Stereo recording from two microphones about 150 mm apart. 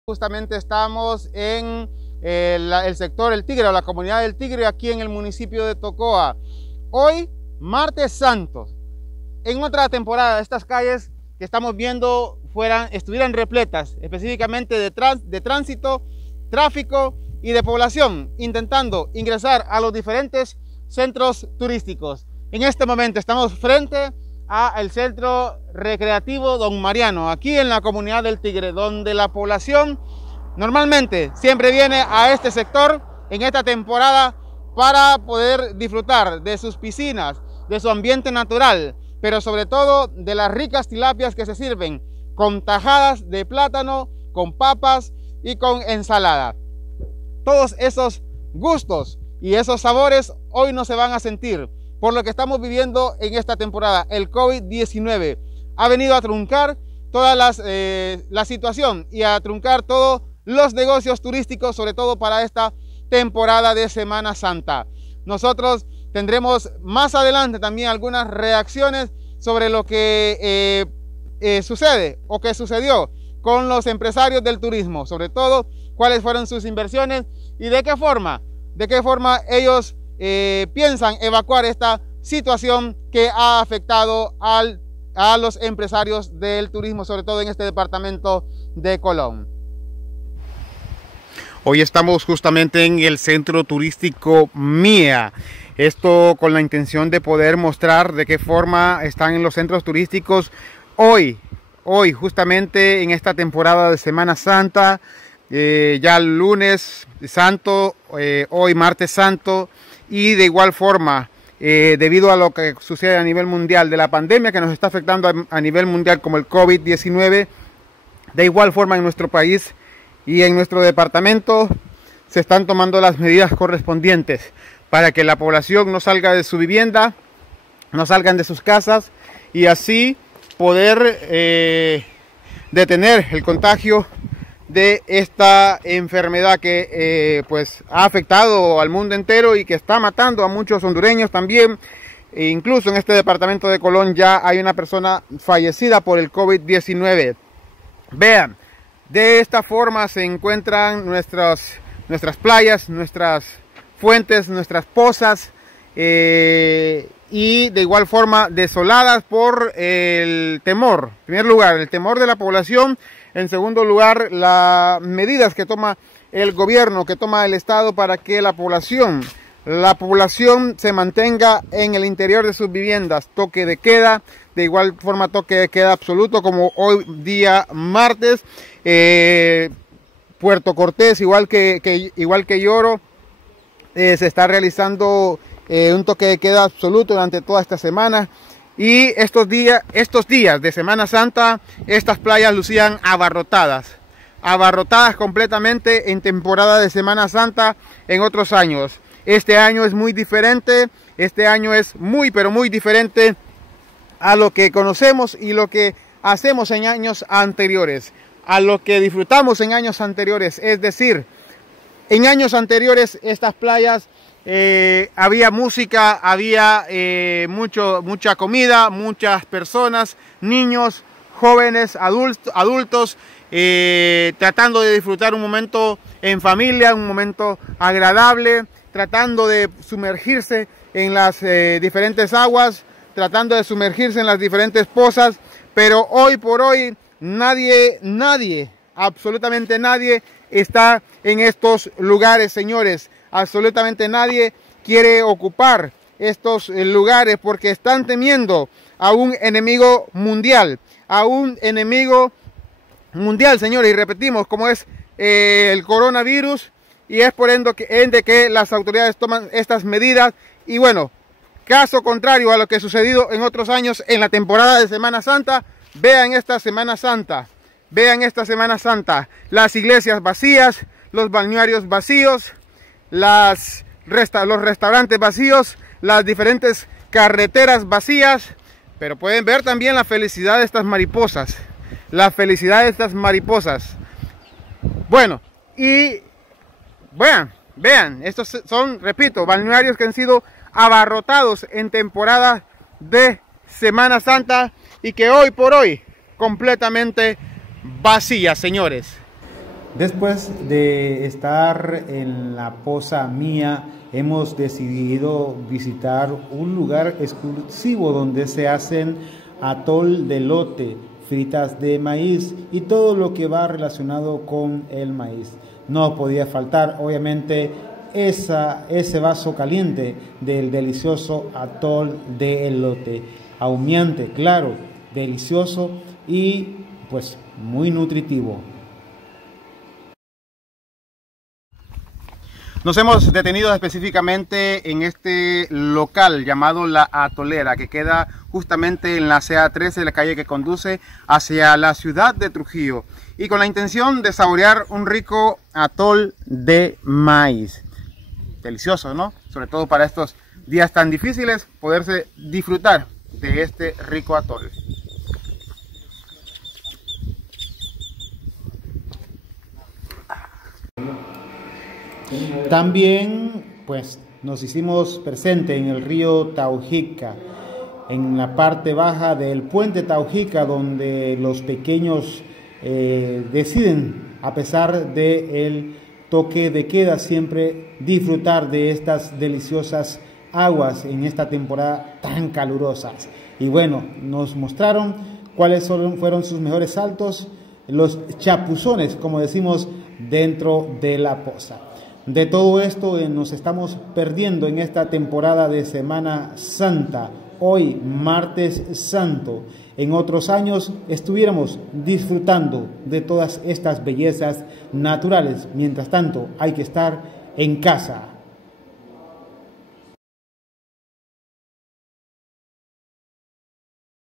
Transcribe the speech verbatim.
Justamente estamos en eh, la, el sector El Tigre o la comunidad del Tigre aquí en el municipio de Tocoa. Hoy, martes santo. En otra temporada estas calles que estamos viendo fueran, estuvieran repletas específicamente de, trans, de tránsito, tráfico y de población intentando ingresar a los diferentes centros turísticos. En este momento estamos frente al centro recreativo Don Mariano, aquí en la comunidad del Tigre, donde la población normalmente siempre viene a este sector en esta temporada para poder disfrutar de sus piscinas, de su ambiente natural, pero sobre todo de las ricas tilapias que se sirven con tajadas de plátano, con papas y con ensalada. Todos esos gustos y esos sabores hoy no se van a sentir por lo que estamos viviendo en esta temporada. El COVID diecinueve ha venido a truncar toda las, eh, la situación y a truncar todos los negocios turísticos, sobre todo para esta temporada de Semana Santa. Nosotros tendremos más adelante también algunas reacciones sobre lo que eh, eh, sucede o que sucedió con los empresarios del turismo, sobre todo cuáles fueron sus inversiones y de qué forma, de qué forma ellos Eh, piensan evacuar esta situación que ha afectado al, a los empresarios del turismo, sobre todo en este departamento de Colón. Hoy estamos justamente en el centro turístico Mía. Esto con la intención de poder mostrar de qué forma están en los centros turísticos hoy, hoy justamente en esta temporada de Semana Santa, eh, ya el lunes santo, eh, hoy martes santo. Y de igual forma, eh, debido a lo que sucede a nivel mundial de la pandemia que nos está afectando a, a nivel mundial como el COVID diecinueve, de igual forma en nuestro país y en nuestro departamento se están tomando las medidas correspondientes para que la población no salga de su vivienda, no salgan de sus casas y así poder eh, detener el contagio de esta enfermedad que eh, pues ha afectado al mundo entero y que está matando a muchos hondureños también. E incluso en este departamento de Colón ya hay una persona fallecida por el COVID diecinueve. Vean, de esta forma se encuentran nuestras, nuestras playas, nuestras fuentes, nuestras pozas eh, y de igual forma desoladas por el temor. En primer lugar, el temor de la población. En segundo lugar, las medidas que toma el gobierno, que toma el Estado para que la población, la población se mantenga en el interior de sus viviendas. Toque de queda, de igual forma toque de queda absoluto como hoy día martes. Eh, Puerto Cortés, igual que, que, igual que Lloro, eh, se está realizando eh, un toque de queda absoluto durante toda esta semana. Y estos días, estos días de Semana Santa, estas playas lucían abarrotadas, abarrotadas completamente en temporada de Semana Santa en otros años. Este año es muy diferente, este año es muy pero muy diferente a lo que conocemos y lo que hacemos en años anteriores, a lo que disfrutamos en años anteriores, es decir, En años anteriores estas playas eh, había música, había eh, mucho, mucha comida, muchas personas, niños, jóvenes, adultos, adultos eh, tratando de disfrutar un momento en familia, un momento agradable, tratando de sumergirse en las eh, diferentes aguas, tratando de sumergirse en las diferentes pozas, pero hoy por hoy nadie, nadie, absolutamente nadie está en estos lugares, señores. Absolutamente nadie quiere ocupar estos lugares porque están temiendo a un enemigo mundial, a un enemigo mundial, señores, y repetimos, como es eh, el coronavirus, y es por ende que, ende que las autoridades toman estas medidas. Y bueno, caso contrario a lo que ha sucedido en otros años en la temporada de Semana Santa, vean esta Semana Santa, vean esta Semana Santa, las iglesias vacías, los balnearios vacíos, las resta los restaurantes vacíos, las diferentes carreteras vacías, pero pueden ver también la felicidad de estas mariposas, la felicidad de estas mariposas. Bueno, y vean, vean, estos son, repito, balnearios que han sido abarrotados en temporada de Semana Santa y que hoy por hoy completamente vacías, señores. Después de estar en la Poza Mía, hemos decidido visitar un lugar exclusivo donde se hacen atol de elote, fritas de maíz y todo lo que va relacionado con el maíz. No podía faltar, obviamente, esa, ese vaso caliente del delicioso atol de elote. Ahumeante, claro, delicioso y pues muy nutritivo. Nos hemos detenido específicamente en este local llamado La Atolera, que queda justamente en la C A trece, la calle que conduce hacia la ciudad de Trujillo, y con la intención de saborear un rico atol de maíz. Delicioso, ¿no? Sobre todo para estos días tan difíciles, poderse disfrutar de este rico atol. También pues nos hicimos presente en el río Taujica, en la parte baja del puente Taujica, donde los pequeños eh, deciden, a pesar del toque de queda, siempre disfrutar de estas deliciosas aguas en esta temporada tan calurosas. Y bueno, nos mostraron cuáles fueron sus mejores saltos, los chapuzones, como decimos, dentro de la poza. De todo esto eh, nos estamos perdiendo en esta temporada de Semana Santa, hoy martes santo. En otros años estuviéramos disfrutando de todas estas bellezas naturales. Mientras tanto, hay que estar en casa.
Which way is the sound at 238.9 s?
20° left (ahead or behind).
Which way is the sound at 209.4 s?
25° left (ahead or behind).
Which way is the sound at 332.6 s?
Centre (ahead or behind).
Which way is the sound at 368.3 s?
35° right (ahead or behind).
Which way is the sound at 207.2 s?
20° left (ahead or behind).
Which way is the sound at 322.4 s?
35° right (ahead or behind).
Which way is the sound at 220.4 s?
10° left (ahead or behind).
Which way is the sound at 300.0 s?
20° right (ahead or behind).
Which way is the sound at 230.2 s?
15° left (ahead or behind).